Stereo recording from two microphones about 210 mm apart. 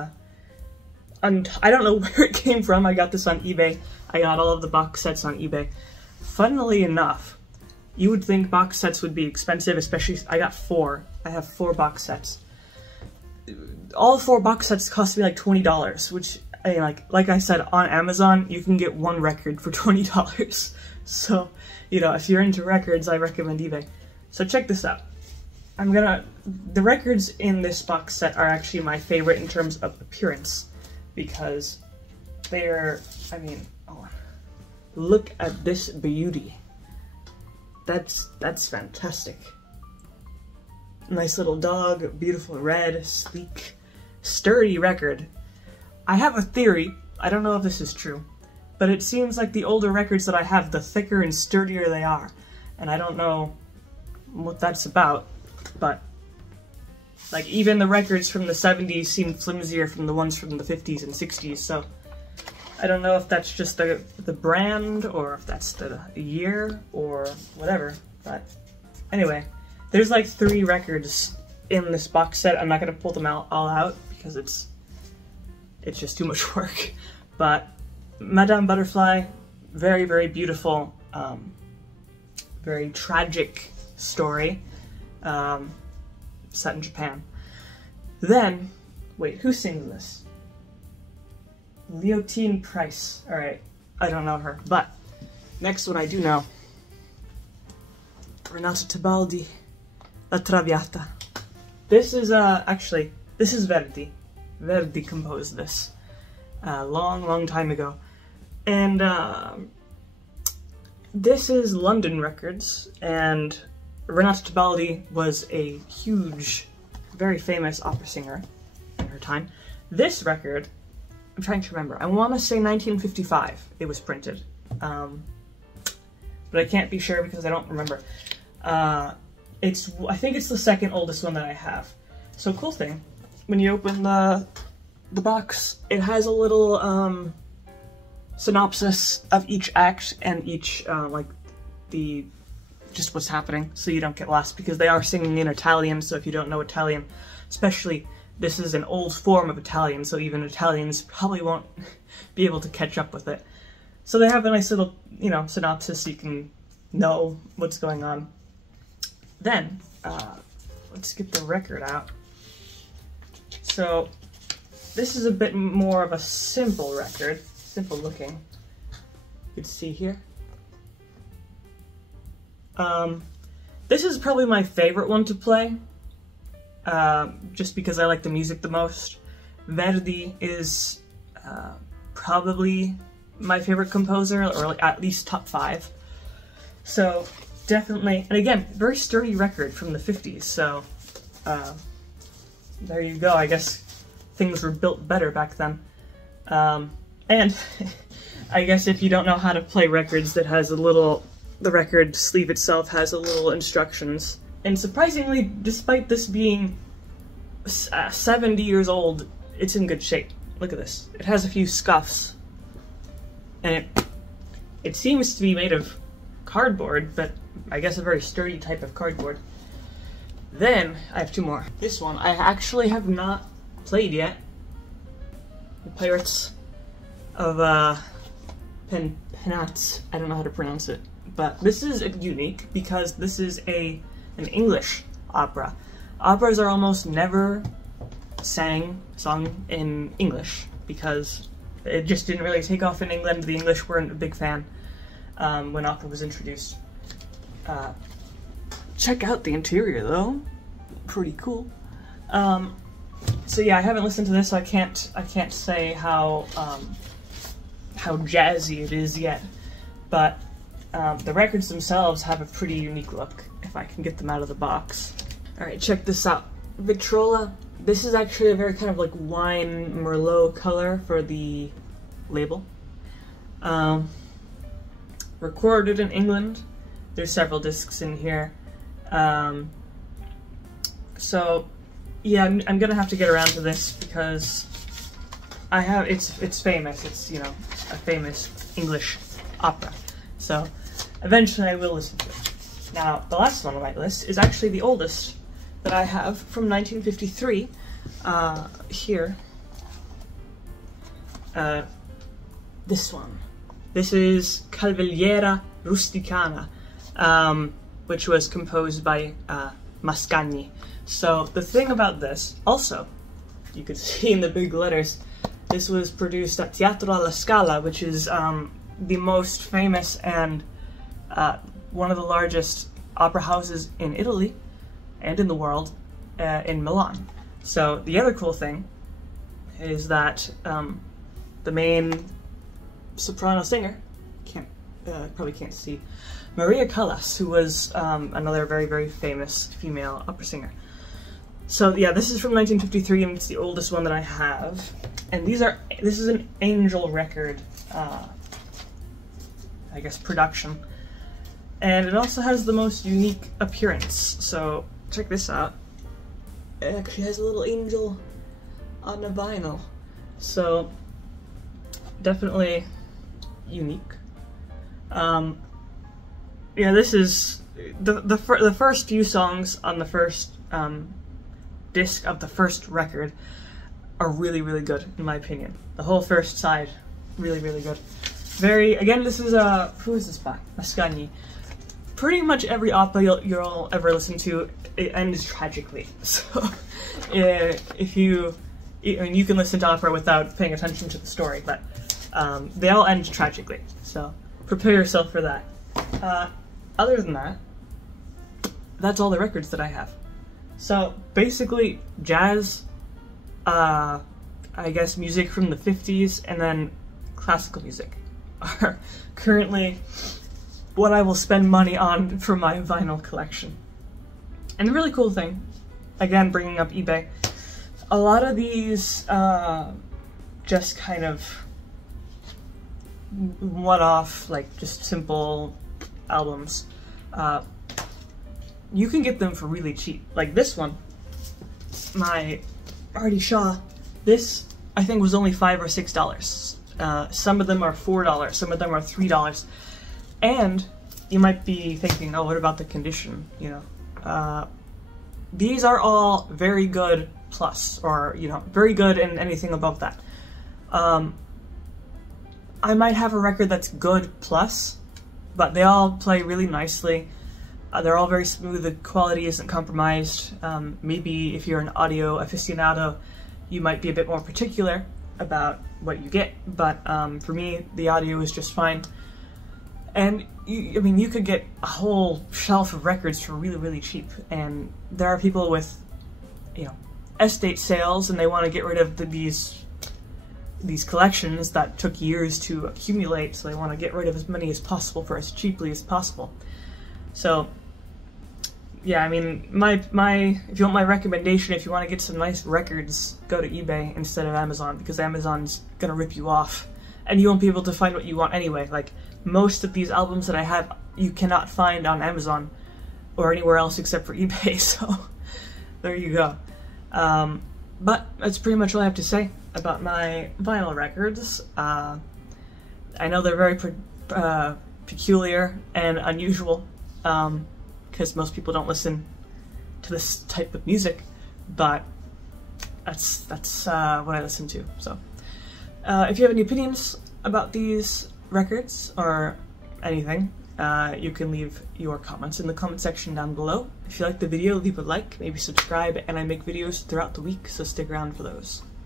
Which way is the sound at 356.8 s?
10° left (ahead or behind).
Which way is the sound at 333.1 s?
15° left (ahead or behind).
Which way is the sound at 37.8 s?
10° left (ahead or behind).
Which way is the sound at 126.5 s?
10° right (ahead or behind).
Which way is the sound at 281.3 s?
5° right (ahead or behind).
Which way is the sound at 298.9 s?
5° right (ahead or behind).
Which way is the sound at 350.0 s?
10° right (ahead or behind).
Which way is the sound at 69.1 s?
10° right (ahead or behind).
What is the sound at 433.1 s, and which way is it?
Speech, 15° right (ahead or behind).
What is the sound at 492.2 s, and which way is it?
Speech, 10° right (ahead or behind).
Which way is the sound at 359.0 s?
15° left (ahead or behind).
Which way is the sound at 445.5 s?
10° right (ahead or behind).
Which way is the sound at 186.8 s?
10° right (ahead or behind).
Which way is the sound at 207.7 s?
10° right (ahead or behind).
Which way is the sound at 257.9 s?
5° right (ahead or behind).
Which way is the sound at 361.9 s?
Centre (ahead or behind).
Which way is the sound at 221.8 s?
25° left (ahead or behind).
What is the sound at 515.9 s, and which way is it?
Speech, 10° right (ahead or behind).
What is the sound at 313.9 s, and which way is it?
Speech, 5° left (ahead or behind).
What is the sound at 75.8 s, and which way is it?
Speech, 10° right (ahead or behind).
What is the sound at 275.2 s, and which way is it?
Speech, 10° right (ahead or behind).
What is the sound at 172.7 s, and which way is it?
Speech, centre (ahead or behind).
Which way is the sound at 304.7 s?
5° right (ahead or behind).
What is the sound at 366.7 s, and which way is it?
Speech, 5° right (ahead or behind).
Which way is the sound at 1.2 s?
10° right (ahead or behind).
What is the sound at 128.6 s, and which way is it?
Speech, 5° right (ahead or behind).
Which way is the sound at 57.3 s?
5° right (ahead or behind).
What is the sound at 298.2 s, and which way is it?
Speech, 10° left (ahead or behind).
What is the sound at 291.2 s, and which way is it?
Speech, 15° right (ahead or behind).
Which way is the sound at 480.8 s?
10° right (ahead or behind).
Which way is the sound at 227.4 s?
Centre (ahead or behind).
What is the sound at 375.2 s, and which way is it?
Speech, 5° right (ahead or behind).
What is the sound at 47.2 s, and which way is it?
Speech, 10° right (ahead or behind).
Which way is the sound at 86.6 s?
10° right (ahead or behind).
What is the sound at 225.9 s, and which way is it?
Speech, 5° left (ahead or behind).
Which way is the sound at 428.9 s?
10° right (ahead or behind).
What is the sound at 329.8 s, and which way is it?
Speech, 10° right (ahead or behind).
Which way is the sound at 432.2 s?
Centre (ahead or behind).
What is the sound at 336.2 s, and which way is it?
Speech, 5° right (ahead or behind).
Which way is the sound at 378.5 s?
10° right (ahead or behind).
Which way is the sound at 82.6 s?
10° right (ahead or behind).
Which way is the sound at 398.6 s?
10° right (ahead or behind).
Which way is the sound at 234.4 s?
10° right (ahead or behind).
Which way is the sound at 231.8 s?
10° right (ahead or behind).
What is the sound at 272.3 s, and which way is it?
Speech, 5° left (ahead or behind).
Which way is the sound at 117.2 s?
10° right (ahead or behind).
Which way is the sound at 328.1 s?
10° right (ahead or behind).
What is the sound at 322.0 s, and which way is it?
Speech, 10° right (ahead or behind).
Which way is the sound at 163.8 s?
10° right (ahead or behind).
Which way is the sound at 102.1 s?
15° right (ahead or behind).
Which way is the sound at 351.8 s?
10° right (ahead or behind).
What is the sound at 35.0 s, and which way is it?
Speech, 5° right (ahead or behind).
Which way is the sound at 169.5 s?
10° left (ahead or behind).